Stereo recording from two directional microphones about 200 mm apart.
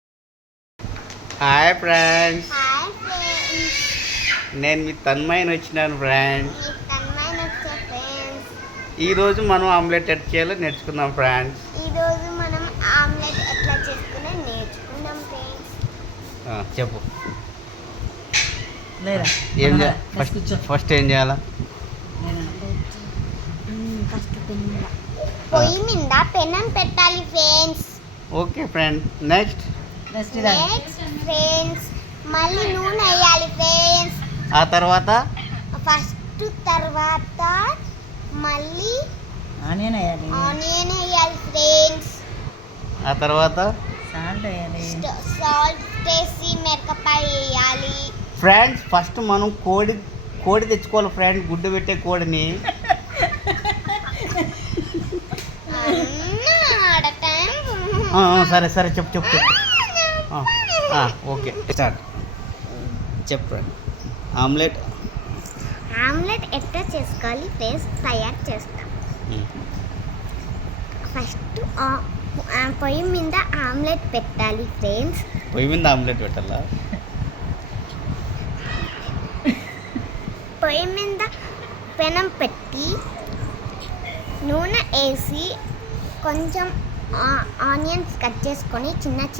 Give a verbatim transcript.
Hi friends, నేను మీ తన్మయ్యని వచ్చినాను friends. ఈరోజు మనం ఆమ్లెట్ ఎట్లా చేయాలో నేర్చుకుందాం ఫ్రెండ్స్. ఈరోజు మనం ఆమ్లెట్ ఎట్లా చేసుకునే నేర్చుకుందాం ఫ్రెండ్స్. చెప్పు ఏం ఫస్ట్ ఫస్ట్ ఏం చేయాలా? ఫస్ట్ పొయ్యి మీద పెనం పెట్టాలి friends. Okay friends. Next next friends మళ్ళీ నూనె వేయాలి ఫ్రెండ్స్. ఆ తర్వాత ఫస్ట్ తర్వాత మళ్ళీ ఆనియన్ వేయాలి ఆనియన్ వేయాలి ఫ్రెండ్స్. ఆ తర్వాత సాల్ట్ వేయాలి సాల్ట్ వేసి మిరపకాయ వేయాలి ఫ్రెండ్స్. ఫస్ట్ మనం కోడి కోడి తెచ్చుకోవాలి ఫ్రెండ్స్, గుడ్డు పెట్టే కోడిని. సరే సరే చెప్పు చెప్పు చెప్పు ఓకే స్టార్ట్. చెప్పండి ఆమ్లెట్ ఆమ్లెట్ ఎట్లా చేసుకోవాలి ఫ్రెండ్స్ తయారు చేస్తాం. ఫస్ట్ పొయ్యి మీద ఆమ్లెట్ పెట్టాలి ఫ్రెండ్స్. పొయ్యి మీద ఆమ్లెట్ పెట్టాలా? పొయ్యి మీద పెనం పెట్టి నూనె వేసి కొంచెం ఆనియన్స్ కట్ చేసుకొని చిన్న చిన్న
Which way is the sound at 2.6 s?
15° left (ahead or behind).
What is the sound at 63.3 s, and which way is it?
A man's voice, 20° left (ahead or behind).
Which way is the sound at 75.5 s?
25° left (ahead or behind).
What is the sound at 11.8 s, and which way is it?
Child singing, 15° left (ahead or behind).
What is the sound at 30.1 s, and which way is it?
A child's voice, 15° left (ahead or behind).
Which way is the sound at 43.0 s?
5° left (ahead or behind).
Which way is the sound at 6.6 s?
15° left (ahead or behind).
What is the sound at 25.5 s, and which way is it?
A child's voice, 15° left (ahead or behind).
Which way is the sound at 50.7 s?
15° left (ahead or behind).